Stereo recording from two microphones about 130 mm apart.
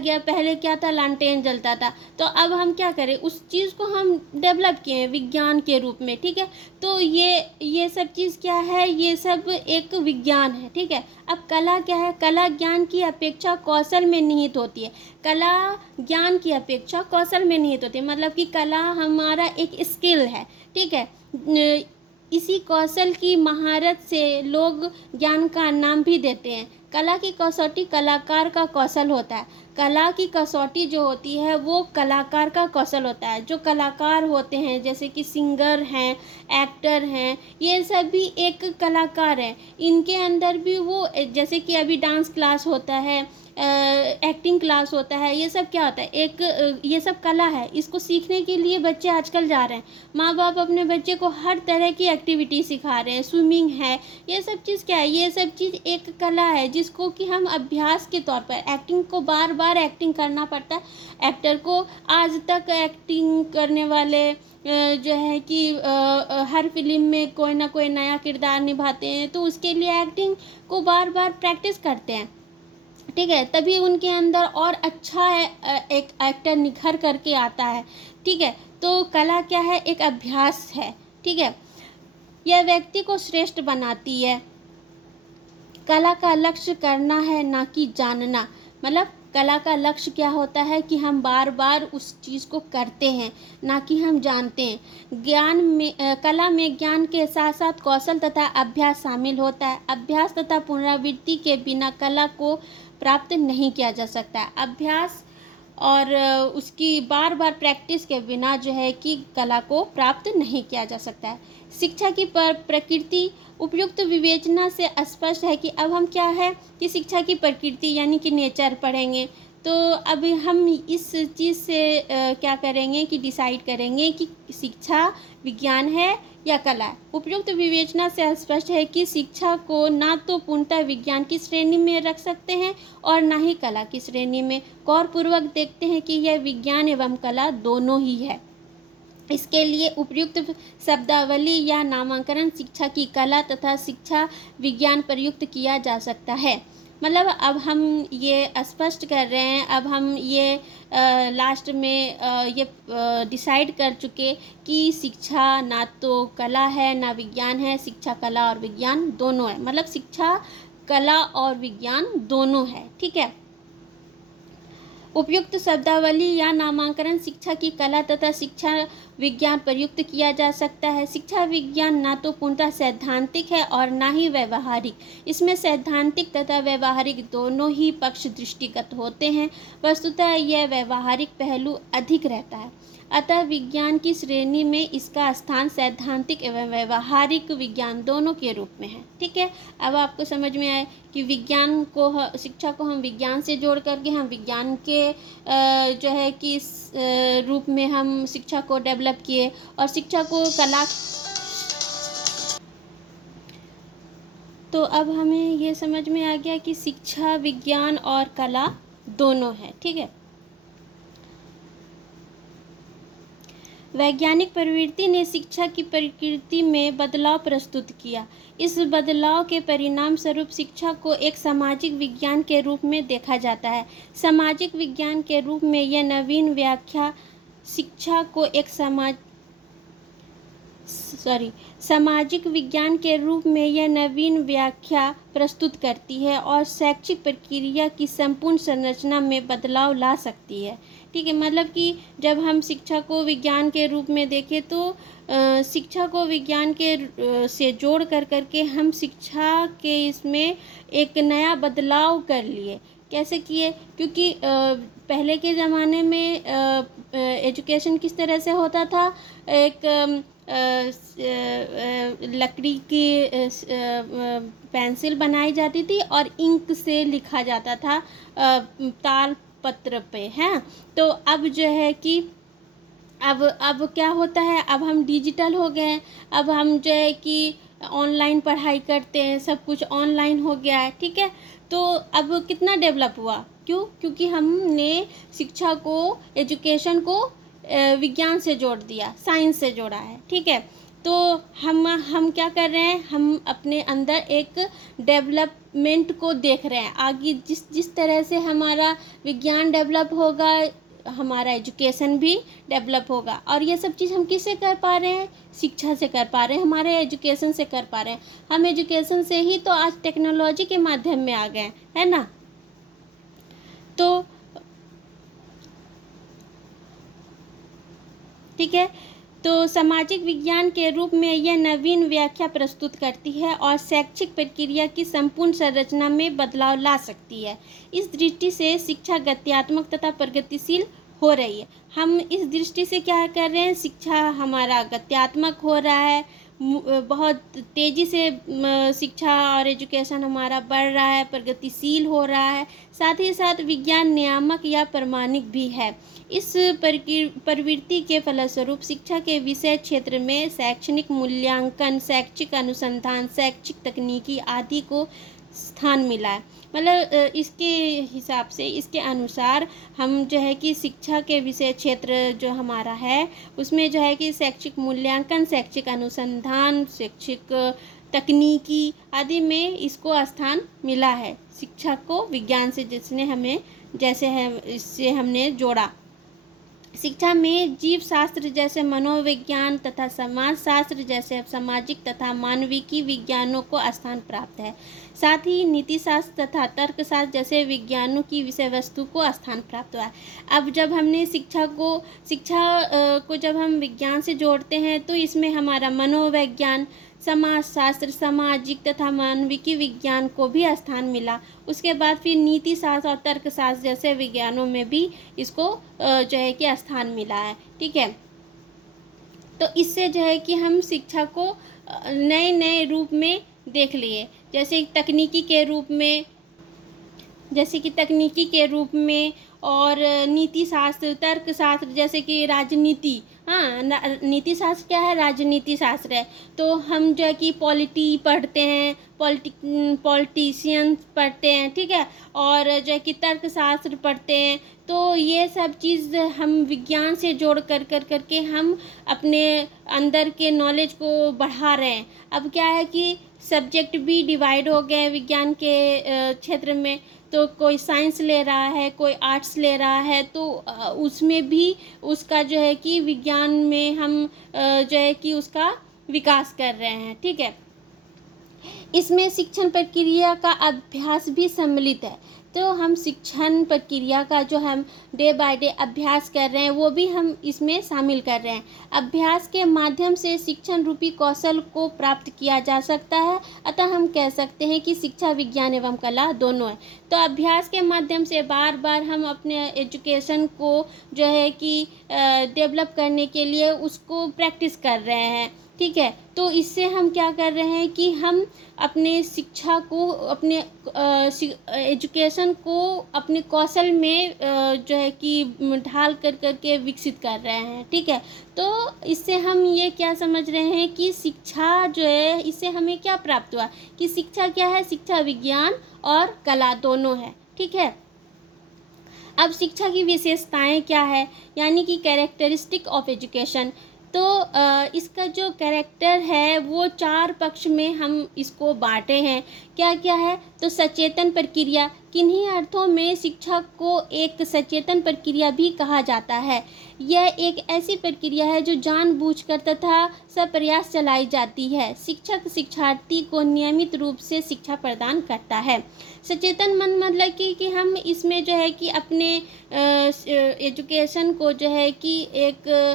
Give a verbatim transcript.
गया, पहले क्या था, लालटेन जलता था, तो अब हम क्या करें, उस चीज़ को हम डेवलप किए हैं विज्ञान के रूप में, ठीक है। तो ये ये सब चीज़ क्या है, ये सब एक विज्ञान है, ठीक है। अब कला क्या है, कला ज्ञान की अपेक्षा कौशल में निहित होती है। कला ज्ञान की अपेक्षा कौशल में निहित होती है, मतलब कि कला हमारा एक स्किल है, ठीक है। इसी कौशल की महारत से लोग ज्ञान का नाम भी देते हैं। कला की कसौटी कलाकार का कौशल होता है। कला की कसौटी जो होती है वो कलाकार का कौशल होता है। जो कलाकार होते हैं जैसे कि सिंगर हैं, एक्टर हैं, ये सब भी एक कलाकार हैं। इनके अंदर भी वो, जैसे कि अभी डांस क्लास होता है, एक्टिंग क्लास होता है, ये सब क्या होता है, एक ये सब कला है। इसको सीखने के लिए बच्चे आजकल जा रहे हैं। माँ बाप अपने बच्चे को हर तरह की एक्टिविटी सिखा रहे हैं, स्विमिंग है, ये सब चीज़ क्या है, ये सब चीज़ एक कला है जिसको कि हम अभ्यास के तौर पर, एक्टिंग को बार बार एक्टिंग करना पड़ता है एक्टर को। आज तक एक्टिंग करने वाले जो है कि हर फिल्म में कोई ना कोई नया किरदार निभाते हैं, तो उसके लिए एक्टिंग को बार बार प्रैक्टिस करते हैं, ठीक है, तभी उनके अंदर और अच्छा है एक एक्टर निखर करके आता है, ठीक है। तो कला क्या है, एक अभ्यास है, ठीक है। यह व्यक्ति को श्रेष्ठ बनाती है। कला का लक्ष्य करना है, ना कि जानना। मतलब कला का लक्ष्य क्या होता है कि हम बार बार उस चीज़ को करते हैं, ना कि हम जानते हैं। ज्ञान में कला में ज्ञान के साथ साथ कौशल तथा अभ्यास शामिल होता है। अभ्यास तथा पुनरावृत्ति के बिना कला को प्राप्त नहीं किया जा सकता। अभ्यास और उसकी बार बार प्रैक्टिस के बिना जो है कि कला को प्राप्त नहीं किया जा सकता है। शिक्षा की प्रकृति उपयुक्त विवेचना से स्पष्ट है कि अब हम क्या है कि शिक्षा की प्रकृति यानी कि नेचर पढ़ेंगे। तो अब हम इस चीज़ से आ, क्या करेंगे कि डिसाइड करेंगे कि शिक्षा विज्ञान है या कला है। उपयुक्त विवेचना से स्पष्ट है कि शिक्षा को ना तो पूर्णतः विज्ञान की श्रेणी में रख सकते हैं और ना ही कला की श्रेणी में। गौरपूर्वक देखते हैं कि यह विज्ञान एवं कला दोनों ही है। इसके लिए उपयुक्त शब्दावली या नामकरण शिक्षा की कला तथा शिक्षा विज्ञान प्रयुक्त किया जा सकता है। मतलब अब हम ये स्पष्ट कर रहे हैं, अब हम ये आ, लास्ट में आ, ये डिसाइड कर चुके कि शिक्षा ना तो कला है ना विज्ञान है, शिक्षा कला और विज्ञान दोनों है। मतलब शिक्षा कला और विज्ञान दोनों है, ठीक है। उपयुक्त शब्दावली या नामकरण शिक्षा की कला तथा शिक्षा विज्ञान प्रयुक्त किया जा सकता है। शिक्षा विज्ञान ना तो पूर्णतः सैद्धांतिक है और ना ही व्यवहारिक। इसमें सैद्धांतिक तथा व्यवहारिक दोनों ही पक्ष दृष्टिगत होते हैं। वस्तुतः यह व्यवहारिक पहलू अधिक रहता है। अतः विज्ञान की श्रेणी में इसका स्थान सैद्धांतिक एवं व्यवहारिक विज्ञान दोनों के रूप में है, ठीक है। अब आपको समझ में आए कि विज्ञान को, शिक्षा को हम विज्ञान से जोड़ करके हम विज्ञान के जो है कि रूप में हम शिक्षा को डेवलप किए और शिक्षा को कला। तो अब हमें ये समझ में आ गया कि शिक्षा विज्ञान और कला दोनों है, ठीक है। वैज्ञानिक प्रवृत्ति ने शिक्षा की प्रकृति में बदलाव प्रस्तुत किया। इस बदलाव के परिणाम स्वरूप शिक्षा को एक सामाजिक विज्ञान के रूप में देखा जाता है। सामाजिक विज्ञान के रूप में यह नवीन व्याख्या शिक्षा को एक समाज सॉरी सामाजिक विज्ञान के रूप में यह नवीन व्याख्या प्रस्तुत करती है और शैक्षिक प्रक्रिया की संपूर्ण संरचना में बदलाव ला सकती है, ठीक है। मतलब कि जब हम शिक्षा को विज्ञान के रूप में देखें तो शिक्षा को विज्ञान के से जोड़ कर करके हम शिक्षा के इसमें एक नया बदलाव कर लिए। कैसे किए? क्योंकि पहले के ज़माने में एजुकेशन किस तरह से होता था, एक लकड़ी की पेंसिल बनाई जाती थी और इंक से लिखा जाता था ताल पत्र पे, हैं। तो अब जो है कि अब अब क्या होता है, अब हम डिजिटल हो गए हैं, अब हम जो है कि ऑनलाइन पढ़ाई करते हैं, सब कुछ ऑनलाइन हो गया है, ठीक है। तो अब कितना डेवलप हुआ, क्यों? क्योंकि हमने शिक्षा को, एजुकेशन को विज्ञान से जोड़ दिया, साइंस से जोड़ा है, ठीक है। तो हम हम क्या कर रहे हैं, हम अपने अंदर एक डेवलपमेंट को देख रहे हैं। आगे जिस जिस तरह से हमारा विज्ञान डेवलप होगा, हमारा एजुकेशन भी डेवलप होगा। और ये सब चीज़ हम किससे कर पा रहे हैं? शिक्षा से कर पा रहे हैं, हमारे एजुकेशन से कर पा रहे हैं। हम एजुकेशन से ही तो आज टेक्नोलॉजी के माध्यम में आ गए, है ना। तो ठीक है, तो सामाजिक विज्ञान के रूप में यह नवीन व्याख्या प्रस्तुत करती है और शैक्षिक प्रक्रिया की संपूर्ण संरचना में बदलाव ला सकती है। इस दृष्टि से शिक्षा गत्यात्मक तथा प्रगतिशील हो रही है। हम इस दृष्टि से क्या कर रहे हैं, शिक्षा हमारा गत्यात्मक हो रहा है, बहुत तेज़ी से शिक्षा और एजुकेशन हमारा बढ़ रहा है, प्रगतिशील हो रहा है। साथ ही साथ विज्ञान नियामक या प्रमाणिक भी है। इस प्रवृत्ति के फलस्वरूप शिक्षा के विषय क्षेत्र में शैक्षणिक मूल्यांकन, शैक्षिक अनुसंधान, शैक्षिक तकनीकी आदि को स्थान मिला है। मतलब इसके हिसाब से, इसके अनुसार हम जो है कि शिक्षा के विषय क्षेत्र जो हमारा है उसमें जो है कि शैक्षिक मूल्यांकन, शैक्षिक अनुसंधान, शैक्षिक तकनीकी आदि में इसको स्थान मिला है। शिक्षा को विज्ञान से जिसने हमें जैसे है इससे हमने जोड़ा। शिक्षा में जीव शास्त्र जैसे मनोविज्ञान तथा समाज शास्त्र जैसे सामाजिक तथा मानविकी विज्ञानों को स्थान प्राप्त है। साथ ही नीति शास्त्र तथा तर्कशास्त्र जैसे विज्ञानों की विषय वस्तु को स्थान प्राप्त हुआ है। अब जब हमने शिक्षा को शिक्षा को जब हम विज्ञान से जोड़ते हैं तो इसमें हमारा मनोविज्ञान, समाज शास्त्र, सामाजिक तथा मानविकी विज्ञान को भी स्थान मिला। उसके बाद फिर नीति शास्त्र और तर्कशास्त्र जैसे विज्ञानों में भी इसको जो है कि स्थान मिला है, ठीक है। तो इससे जो है कि हम शिक्षा को नए नए रूप में देख लिए, जैसे तकनीकी के रूप में जैसे कि तकनीकी के रूप में और नीति शास्त्र, तर्कशास्त्र जैसे कि राजनीति, हाँ नीति शास्त्र क्या है, राजनीति शास्त्र है। तो हम जो है कि पॉलिटी पढ़ते हैं, पॉलिटिक पॉलिटिशियंस पढ़ते हैं, ठीक है, और जो है कि तर्कशास्त्र पढ़ते हैं। तो ये सब चीज़ हम विज्ञान से जोड़ कर कर करके हम अपने अंदर के नॉलेज को बढ़ा रहे हैं। अब क्या है कि सब्जेक्ट भी डिवाइड हो गए विज्ञान के क्षेत्र में। तो कोई साइंस ले रहा है, कोई आर्ट्स ले रहा है, तो उसमें भी उसका जो है कि विज्ञान में हम जो है कि उसका विकास कर रहे हैं, ठीक है। इसमें शिक्षण प्रक्रिया का अभ्यास भी सम्मिलित है। तो हम शिक्षण प्रक्रिया का जो हम डे बाय डे अभ्यास कर रहे हैं वो भी हम इसमें शामिल कर रहे हैं। अभ्यास के माध्यम से शिक्षण रूपी कौशल को प्राप्त किया जा सकता है। अतः हम कह सकते हैं कि शिक्षा विज्ञान एवं कला दोनों है। तो अभ्यास के माध्यम से बार बार हम अपने एजुकेशन को जो है कि डेवलप करने के लिए उसको प्रैक्टिस कर रहे हैं, ठीक है। तो इससे हम क्या कर रहे हैं कि हम अपने शिक्षा को, अपने एजुकेशन को अपने कौशल में जो है कि ढाल कर करके विकसित कर रहे हैं, ठीक है। तो इससे हम ये क्या समझ रहे हैं कि शिक्षा जो है, इससे हमें क्या प्राप्त हुआ कि शिक्षा क्या है, शिक्षा विज्ञान और कला दोनों है, ठीक है। अब शिक्षा की विशेषताएं क्या है, यानी कि कैरेक्टरिस्टिक ऑफ एजुकेशन। तो इसका जो कैरेक्टर है वो चार पक्ष में हम इसको बांटे हैं। क्या क्या है, तो सचेतन प्रक्रिया, किन्हीं अर्थों में शिक्षा को एक सचेतन प्रक्रिया भी कहा जाता है। यह एक ऐसी प्रक्रिया है जो जानबूझकर तथा सप्रयास चलाई जाती है। शिक्षक शिक्षार्थी को नियमित रूप से शिक्षा प्रदान करता है। सचेतन मन मतलब कि कि हम इसमें जो है कि अपने एजुकेशन को जो है कि एक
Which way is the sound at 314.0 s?
45° right (ahead or behind).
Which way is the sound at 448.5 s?
55° right (ahead or behind).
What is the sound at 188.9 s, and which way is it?
A woman's voice, 55° right (ahead or behind).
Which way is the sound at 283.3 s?
45° right (ahead or behind).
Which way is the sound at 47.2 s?
55° right (ahead or behind).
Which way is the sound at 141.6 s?
45° right (ahead or behind).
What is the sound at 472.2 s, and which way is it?
A child's voice, 45° right (ahead or behind).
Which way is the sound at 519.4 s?
50° right (ahead or behind).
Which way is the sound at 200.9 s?
25° left (ahead or behind).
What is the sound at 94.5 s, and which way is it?
A child's voice, 40° right (ahead or behind).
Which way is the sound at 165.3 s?
45° right (ahead or behind).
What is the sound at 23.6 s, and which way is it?
Child singing, 50° right (ahead or behind).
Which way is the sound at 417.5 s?
55° right (ahead or behind).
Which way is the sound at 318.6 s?
55° right (ahead or behind).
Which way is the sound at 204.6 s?
45° right (ahead or behind).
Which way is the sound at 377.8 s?
55° right (ahead or behind).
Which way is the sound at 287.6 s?
45° right (ahead or behind).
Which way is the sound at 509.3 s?
45° right (ahead or behind).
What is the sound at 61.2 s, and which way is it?
A woman's voice, 45° right (ahead or behind).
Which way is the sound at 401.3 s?
60° right (ahead or behind).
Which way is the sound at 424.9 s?
55° right (ahead or behind).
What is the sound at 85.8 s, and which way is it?
Speech, 45° right (ahead or behind).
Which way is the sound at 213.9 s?
55° right (ahead or behind).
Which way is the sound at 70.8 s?
45° right (ahead or behind).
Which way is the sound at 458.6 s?
35° right (ahead or behind).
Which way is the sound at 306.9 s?
40° right (ahead or behind).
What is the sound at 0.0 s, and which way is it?
Speech, 55° right (ahead or behind).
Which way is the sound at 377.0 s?
55° right (ahead or behind).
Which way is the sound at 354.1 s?
55° right (ahead or behind).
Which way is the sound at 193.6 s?
35° right (ahead or behind).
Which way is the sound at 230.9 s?
55° right (ahead or behind).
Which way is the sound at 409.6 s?
60° right (ahead or behind).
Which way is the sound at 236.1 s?
50° right (ahead or behind).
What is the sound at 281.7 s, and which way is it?
Speech, 50° right (ahead or behind).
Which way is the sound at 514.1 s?
40° right (ahead or behind).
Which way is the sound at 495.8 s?
55° right (ahead or behind).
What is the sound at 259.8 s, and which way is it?
Speech, 45° right (ahead or behind).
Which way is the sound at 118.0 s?
50° right (ahead or behind).